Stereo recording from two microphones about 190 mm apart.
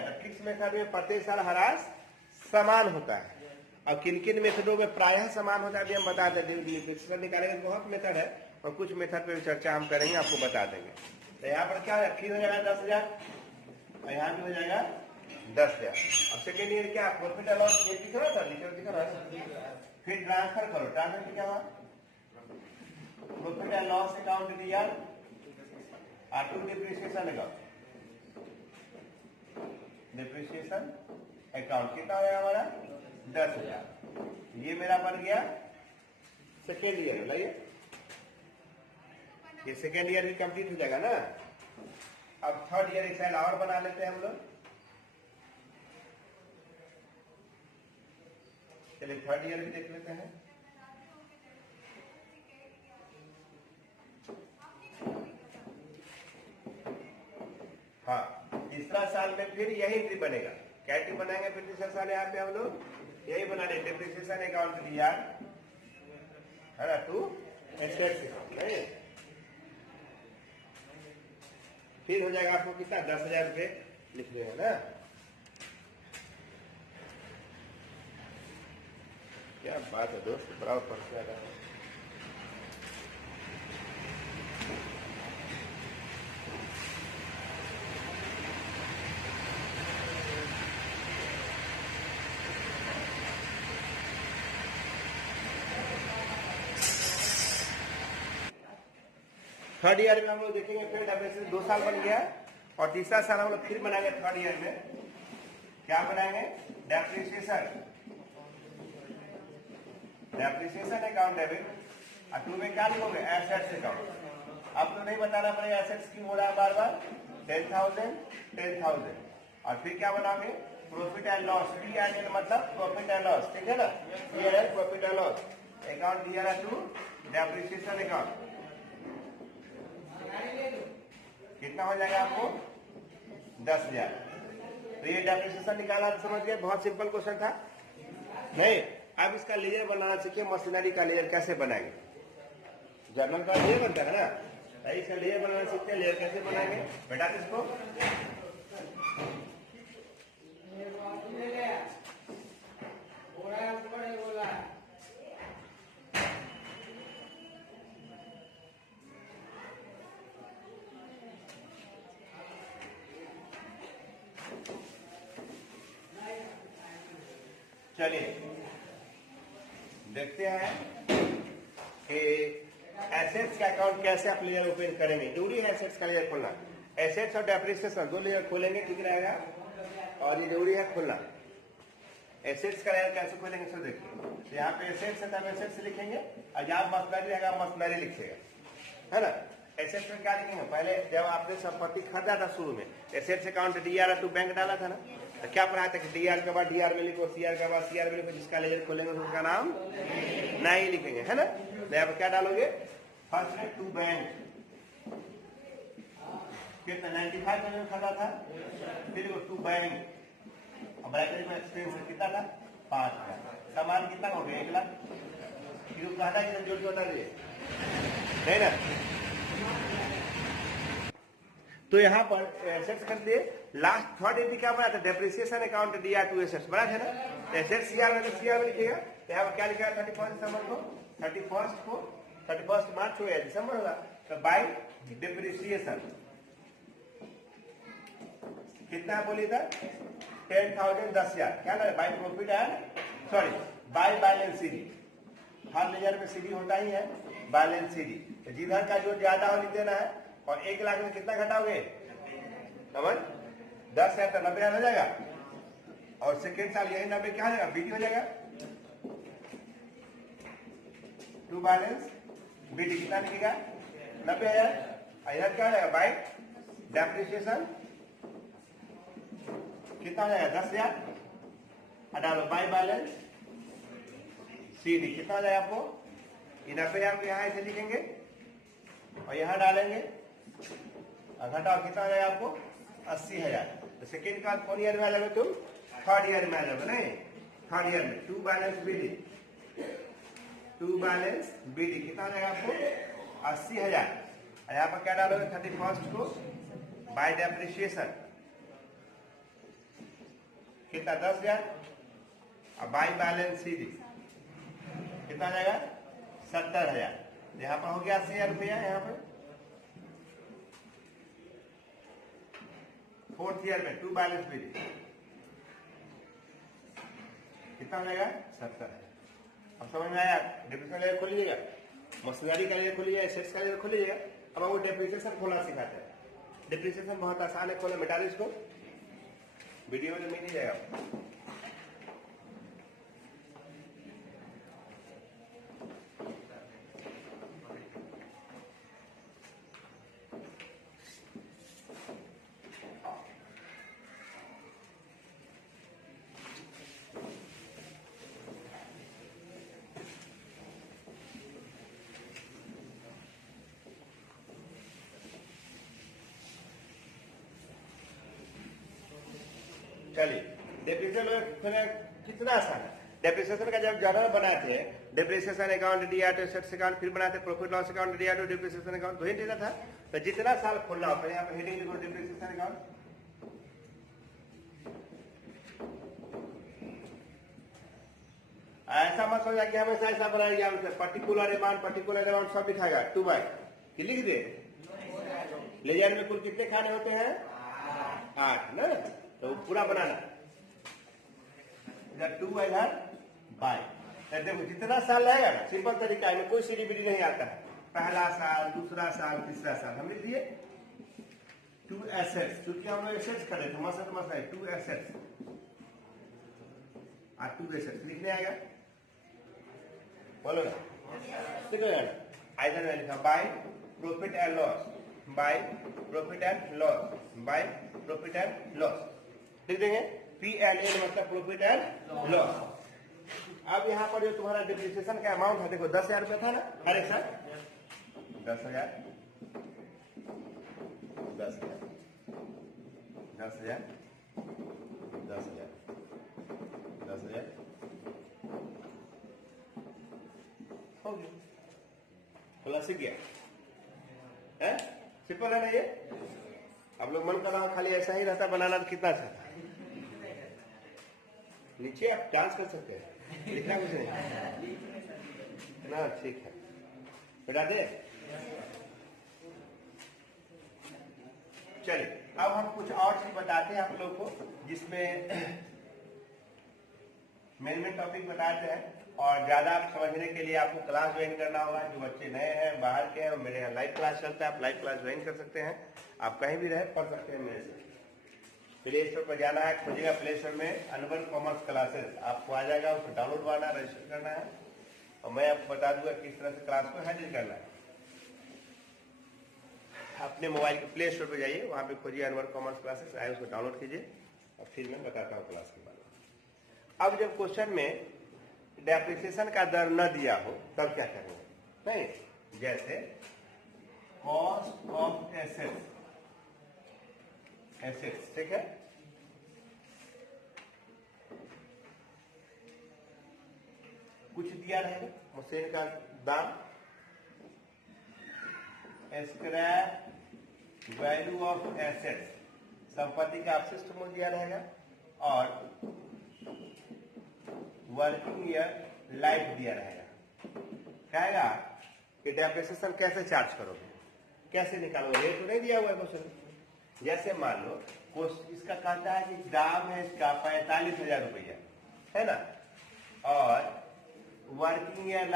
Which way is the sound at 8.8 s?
Centre (ahead or behind).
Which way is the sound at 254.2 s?
Centre (ahead or behind).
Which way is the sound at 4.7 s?
35° right (ahead or behind).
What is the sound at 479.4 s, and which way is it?
A man's voice, centre (ahead or behind).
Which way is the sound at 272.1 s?
Centre (ahead or behind).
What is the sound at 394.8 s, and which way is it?
A man's voice, 20° left (ahead or behind).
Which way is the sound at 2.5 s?
15° right (ahead or behind).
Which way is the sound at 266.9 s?
Centre (ahead or behind).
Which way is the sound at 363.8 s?
20° right (ahead or behind).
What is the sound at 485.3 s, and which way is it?
A man's voice, centre (ahead or behind).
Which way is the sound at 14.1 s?
Centre (ahead or behind).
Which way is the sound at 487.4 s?
Centre (ahead or behind).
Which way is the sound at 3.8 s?
60° right (ahead or behind).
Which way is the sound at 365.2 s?
5° right (ahead or behind).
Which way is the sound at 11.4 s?
Centre (ahead or behind).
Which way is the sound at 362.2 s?
25° left (ahead or behind).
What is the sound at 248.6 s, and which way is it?
A man's voice, centre (ahead or behind).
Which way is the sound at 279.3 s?
Centre (ahead or behind).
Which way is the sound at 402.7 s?
15° left (ahead or behind).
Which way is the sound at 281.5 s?
Centre (ahead or behind).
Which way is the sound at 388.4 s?
30° left (ahead or behind).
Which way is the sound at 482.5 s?
Centre (ahead or behind).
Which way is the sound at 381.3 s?
Centre (ahead or behind).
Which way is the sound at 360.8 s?
40° left (ahead or behind).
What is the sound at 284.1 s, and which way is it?
Speech, centre (ahead or behind).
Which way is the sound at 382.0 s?
25° left (ahead or behind).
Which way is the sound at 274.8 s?
Centre (ahead or behind).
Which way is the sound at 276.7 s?
Centre (ahead or behind).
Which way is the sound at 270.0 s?
Centre (ahead or behind).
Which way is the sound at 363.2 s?
Centre (ahead or behind).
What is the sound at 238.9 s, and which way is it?
A man's voice, centre (ahead or behind).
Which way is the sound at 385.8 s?
30° left (ahead or behind).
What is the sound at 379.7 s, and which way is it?
A man's voice, 20° left (ahead or behind).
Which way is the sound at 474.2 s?
Centre (ahead or behind).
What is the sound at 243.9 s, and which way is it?
A man's voice, centre (ahead or behind).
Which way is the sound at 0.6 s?
20° left (ahead or behind).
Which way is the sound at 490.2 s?
Centre (ahead or behind).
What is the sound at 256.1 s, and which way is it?
A man's voice, centre (ahead or behind).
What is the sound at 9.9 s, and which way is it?
Speech, 20° right (ahead or behind).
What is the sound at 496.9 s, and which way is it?
A man's voice, centre (ahead or behind).